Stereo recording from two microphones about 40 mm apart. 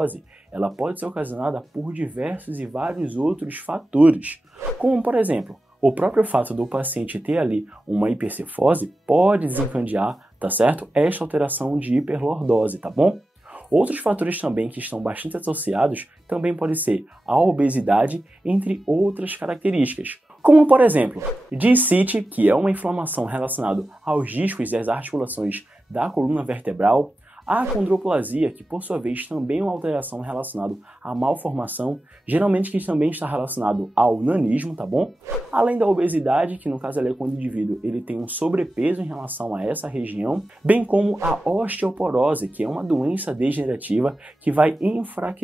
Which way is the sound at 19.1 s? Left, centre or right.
Right.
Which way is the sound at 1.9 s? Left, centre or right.
Right.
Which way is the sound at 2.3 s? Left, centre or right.
Right.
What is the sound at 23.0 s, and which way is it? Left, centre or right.
Speech, right.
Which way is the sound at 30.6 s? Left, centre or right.
Centre.